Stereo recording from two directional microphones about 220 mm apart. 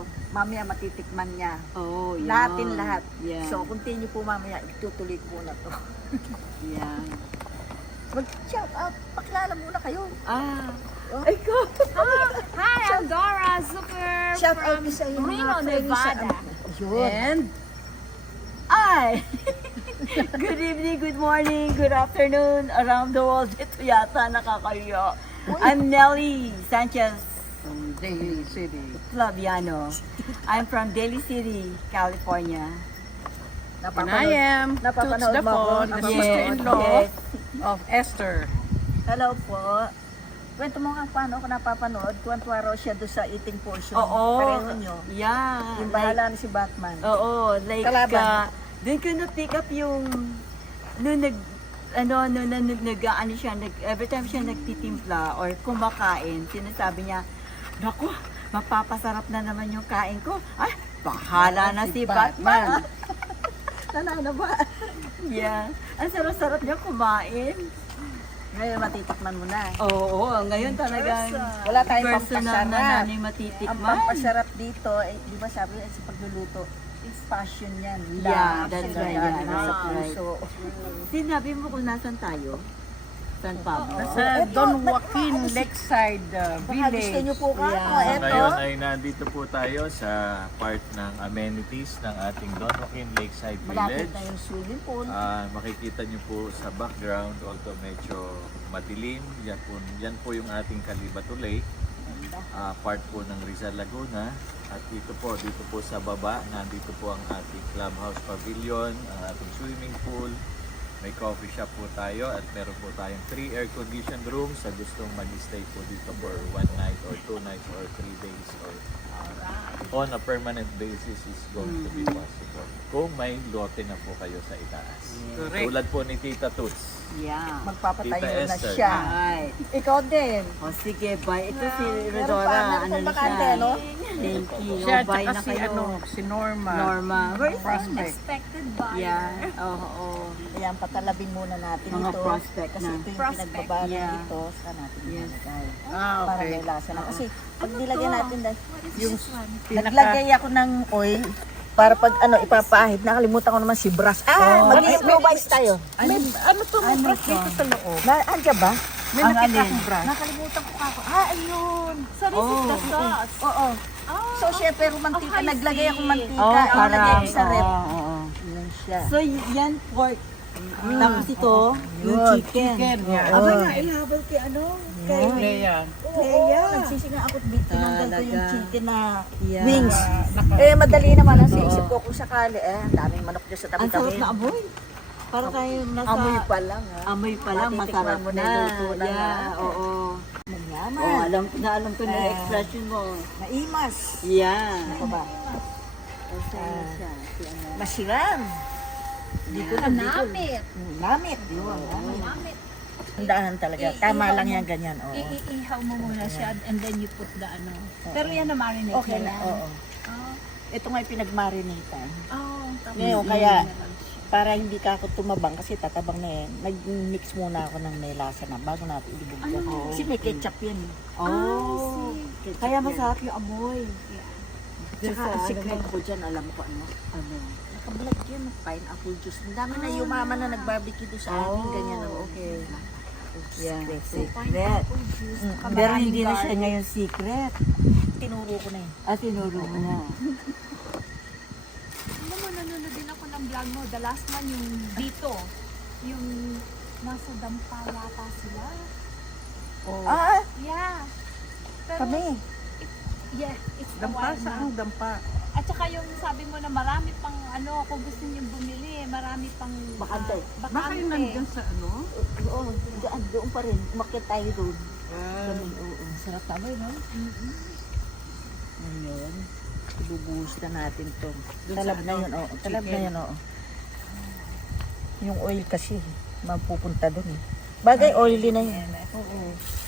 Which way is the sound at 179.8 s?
40° right (ahead or behind).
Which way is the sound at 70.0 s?
Centre (ahead or behind).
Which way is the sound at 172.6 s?
40° right (ahead or behind).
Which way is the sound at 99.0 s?
5° left (ahead or behind).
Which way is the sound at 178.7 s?
25° right (ahead or behind).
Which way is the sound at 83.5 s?
Centre (ahead or behind).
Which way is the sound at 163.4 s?
Centre (ahead or behind).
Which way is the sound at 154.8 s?
30° right (ahead or behind).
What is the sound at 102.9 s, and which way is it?
Speech, 5° left (ahead or behind).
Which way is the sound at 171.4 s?
20° right (ahead or behind).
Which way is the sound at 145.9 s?
5° left (ahead or behind).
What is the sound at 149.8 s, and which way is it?
Speech, centre (ahead or behind).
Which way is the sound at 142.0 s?
Centre (ahead or behind).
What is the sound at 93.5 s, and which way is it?
Speech, 5° left (ahead or behind).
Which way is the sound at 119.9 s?
10° left (ahead or behind).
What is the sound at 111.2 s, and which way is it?
Speech, centre (ahead or behind).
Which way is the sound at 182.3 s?
Centre (ahead or behind).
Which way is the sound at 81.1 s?
Centre (ahead or behind).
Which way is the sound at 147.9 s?
10° left (ahead or behind).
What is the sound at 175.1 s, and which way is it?
Speech, 25° right (ahead or behind).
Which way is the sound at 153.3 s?
10° right (ahead or behind).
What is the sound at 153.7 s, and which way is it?
Speech, centre (ahead or behind).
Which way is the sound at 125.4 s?
Centre (ahead or behind).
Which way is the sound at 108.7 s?
5° left (ahead or behind).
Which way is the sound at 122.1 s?
Centre (ahead or behind).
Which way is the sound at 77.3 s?
5° left (ahead or behind).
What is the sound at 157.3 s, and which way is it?
Speech, centre (ahead or behind).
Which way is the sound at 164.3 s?
Centre (ahead or behind).